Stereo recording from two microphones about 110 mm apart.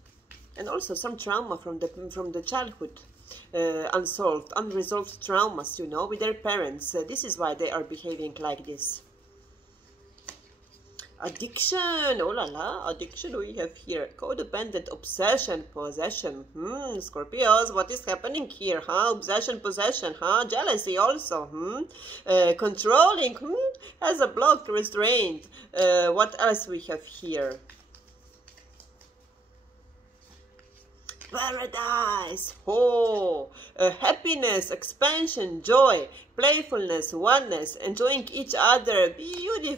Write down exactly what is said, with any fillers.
and also some trauma from the from the childhood, uh, unsolved, unresolved traumas, you know, with their parents. Uh, this is why they are behaving like this. Addiction, oh la la, addiction we have here. Codependent, obsession, possession. Hmm, Scorpios, what is happening here, huh? Obsession, possession, huh? Jealousy also, hmm? Uh, controlling, hmm? Has a blocked, restraint. Uh, what else we have here? Paradise, oh, uh, happiness, expansion, joy, playfulness, oneness, enjoying each other, beautiful.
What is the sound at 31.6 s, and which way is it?
A woman's voice, 20° left (ahead or behind).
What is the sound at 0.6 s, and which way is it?
Speech, 20° left (ahead or behind).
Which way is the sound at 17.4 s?
15° left (ahead or behind).